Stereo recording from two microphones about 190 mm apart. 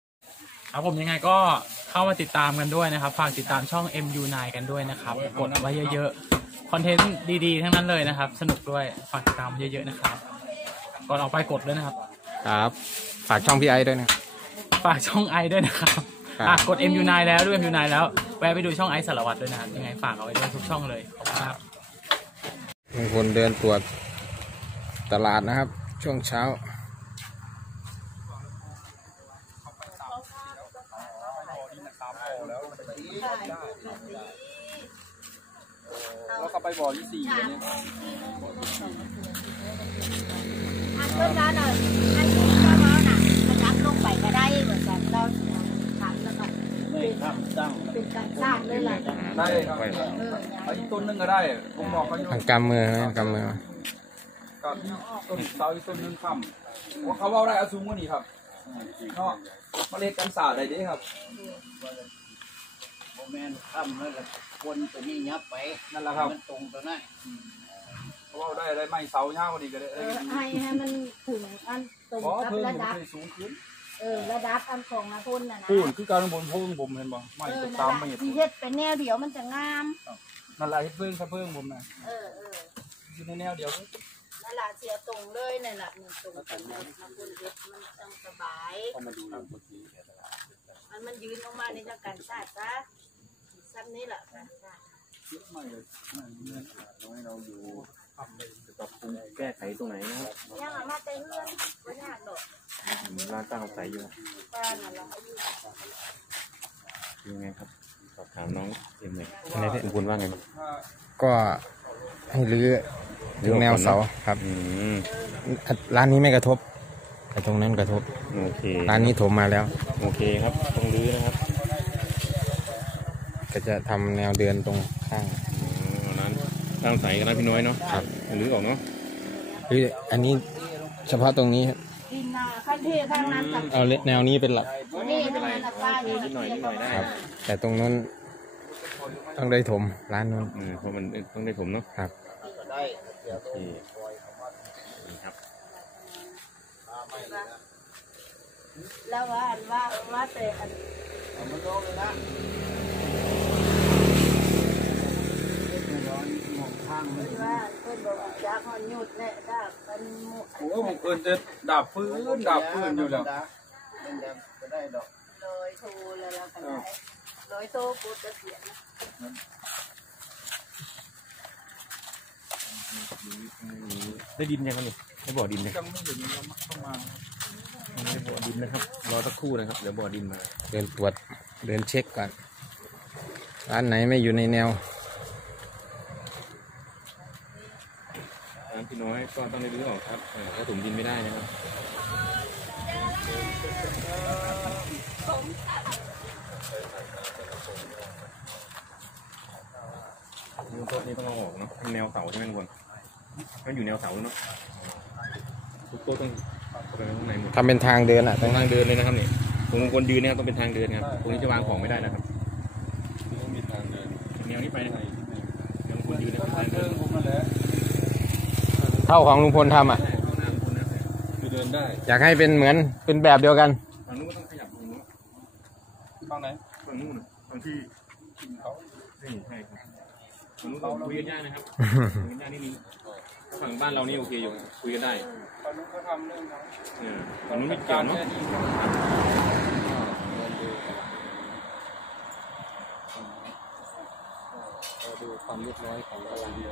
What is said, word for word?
ครับผมยังไงก็เข้ามาติดตามกันด้วยนะครับฝากติดตามช่อง เอ็ม ยู ไนน์ กันด้วยนะครับกดไว้เยอะๆคอนเทนต์ดีๆทั้งนั้นเลยนะครับสนุกด้วยฝากติดตามเยอะๆนะครับก่อนออกไปกดด้วยนะครับครับฝากช่องพี่ไอด้วยนะฝากช่องไอด้วยนะครับกด เอ็ม ยู ไนน์ แล้วด้วย เอ็ม ยู ไนน์ แล้วแวะไปดูช่องไอสารวัตรด้วยนะครับยังไงฝากเอาไว้ด้วยทุกช่องเลยขอบคุณครับบางคนเดินตรวจตลาดนะครับช่วงเช้าแล้วเขาไปบ่อที่สี่เนี่ยอันต้นนั้นอ่ะอันที่เจ้าน้องน่ะมันรับลงไปก็ได้เหมือนกันเราทำแล้วก็เป็นเป็นการสร้างเลยล่ะได้ครับไอ้ต้นนึงก็ได้ผมบอกเขาทางกำมือไหมกำมือก็ต้นเสาอีกต้นนึงคำว่าเขาเอาได้เอาสูงกว่านี้ครับเนาะมาเล็กกันสาดอะไรดีครับโมเมนต์คำนั่นแหละคนตัวนี้ยับไปนั่นแหละครับมันตรงตัวนั้นเขาเอาได้อะไรไม่เสาเงาดีก็ได้ให้ให้มันถึงอันตรงกับระดับสูงขึ้นเออระดับอันของนะคนน่ะนะพูดคือการบนพุ่งผมเห็นบ่ไม่ตามไม่เห็นที่เฮ็ดเป็นแนวเดียวมันจะงามนั่นแหละเพิ่งเพิ่งผมนะเออเอออยู่ในแนวเดียวนั่นแหละเสียตรงเลยนั่นแหละมันตรงกันมาคนเฮ็ดมันจังสบายมันมันยืนออกมาในจังการชาติซะซ้ำนี้แหละค่ะไม่เลยไม่เราอยู่ปรับปรุงแก้ไขตรงไหนนะครับยังมาเตะเลื่อนไม่ยากหรอกร้านตั้งใส่อยู่ยังไงครับสอบถามน้องเอ็มเลยในเทศคุณว่าไงบ้างก็ให้รื้อรื้อแนวเสาครับร้านนี้ไม่กระทบแต่ตรงนั้นกระทบโอเคร้านนี้ถมมาแล้วโอเคครับต้องรื้อนะครับก็จะทำแนวเดินตรงข้างนั้นตั้งใส่กันนะพี่น้อยเนาะครับรื้อออกเนาะคืออันนี้เฉพาะตรงนี้เอาแนวนี้เป็นหลักนิดหน่อยนิดหน่อยได้ครับแต่ตรงนั้นต้องได้ถมร้านนั้นเพราะมันต้องได้ถมเนาะครับแล้วว่าว่าว่าแต่อันมันโดนเลยนะว่าเพิ่นบอกจากหอนหยุดเนี่ยดาบเป็นโอ้ผมเพิ่นจะดาบฟื้นดาบฟื้นอยู่แล้วมันจะได้ดอกลอยโทแล้วเรากันได้ลอยโทปุ๊บจะเสียนะได้ดินยังไงนี่ได้บ่อดินไหมยังไม่เห็นเราเข้ามาได้บ่อดินนะครับรอสักครู่นะครับเดี๋ยวบ่อดินมาเดินตรวจเดินเช็คก่อนร้านไหนไม่อยู่ในแนวร้านพี่น้อยก็ต้องได้รื้อออกครับถ้าถุงดินไม่ได้นะครับนี่ต้นนี้ต้องเอาออกเนาะแนวเสาใช่ไหมทุกคนมันอยู่แนวเสาเนาะทุกต้นต้องไปข้างในหมดทำเป็นทางเดินอ่ะต้องทางเดินเลยนะครับนี่ตรงคนยืนเนี่ยต้องเป็นทางเดินครับตรงนี้จะวางของไม่ได้นะครับต้องมีทางเดินแนวนี้ไปไหนแนวคนยืนเนี่ยทางเดินผมนั่นแหละเท่าของลุงพลทำอ่ะคือเดินได้อยากให้เป็นเหมือนเป็นแบบเดียวกันฝั่งนู้นก็ต้องขยับตรงนู้นฝั่งไหนฝั่งนู้นฝั่งที่กินเขานี่ใช่ครับฝั่งนู้นเราคุยกันได้นะครับคุยกันได้นิดนึงฝั่งบ้านเรานี่โอเคอยู่คุยกันได้ฝั่งนู้นเขาทำเรื่องนั้นฝั่งนู้นมีการเนาะดูความเรียบร้อยของเราเดียว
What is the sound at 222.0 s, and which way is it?
Speech, 10° right (ahead or behind).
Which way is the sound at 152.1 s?
55° left (ahead or behind).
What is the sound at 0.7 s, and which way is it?
Speech, 5° right (ahead or behind).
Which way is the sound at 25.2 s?
Centre (ahead or behind).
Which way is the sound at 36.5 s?
10° right (ahead or behind).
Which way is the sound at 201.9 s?
50° left (ahead or behind).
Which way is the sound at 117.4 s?
25° right (ahead or behind).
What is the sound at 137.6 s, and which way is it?
Speech, 15° right (ahead or behind).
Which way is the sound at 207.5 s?
5° left (ahead or behind).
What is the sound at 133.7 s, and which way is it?
Speech, 40° left (ahead or behind).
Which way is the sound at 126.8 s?
55° left (ahead or behind).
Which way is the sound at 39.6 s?
55° left (ahead or behind).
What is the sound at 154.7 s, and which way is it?
Motorcycle, 60° right (ahead or behind).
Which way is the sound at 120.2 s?
40° left (ahead or behind).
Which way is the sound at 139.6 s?
5° right (ahead or behind).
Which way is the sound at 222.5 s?
5° left (ahead or behind).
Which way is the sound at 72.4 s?
20° left (ahead or behind).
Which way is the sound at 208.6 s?
50° left (ahead or behind).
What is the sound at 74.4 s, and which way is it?
Speech, 15° left (ahead or behind).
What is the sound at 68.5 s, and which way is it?
Speech, 10° right (ahead or behind).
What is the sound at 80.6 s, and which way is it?
Speech, 10° right (ahead or behind).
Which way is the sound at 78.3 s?
10° left (ahead or behind).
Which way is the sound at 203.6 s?
55° left (ahead or behind).